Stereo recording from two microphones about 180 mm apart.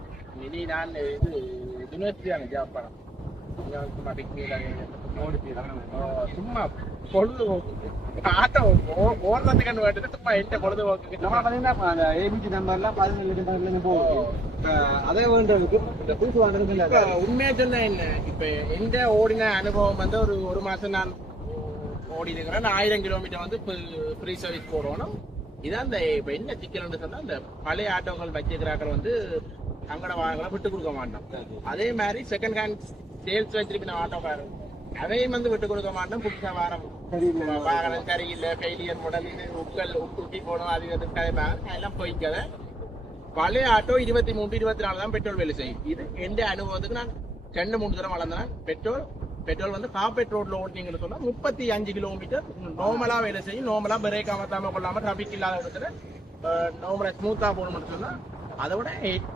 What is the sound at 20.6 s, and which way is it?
A man's voice, centre (ahead or behind).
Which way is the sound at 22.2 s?
5° left (ahead or behind).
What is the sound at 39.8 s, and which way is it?
A man's voice, centre (ahead or behind).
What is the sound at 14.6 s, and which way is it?
Speech, 65° right (ahead or behind).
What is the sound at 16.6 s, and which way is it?
Speech, 65° right (ahead or behind).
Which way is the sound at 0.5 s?
Centre (ahead or behind).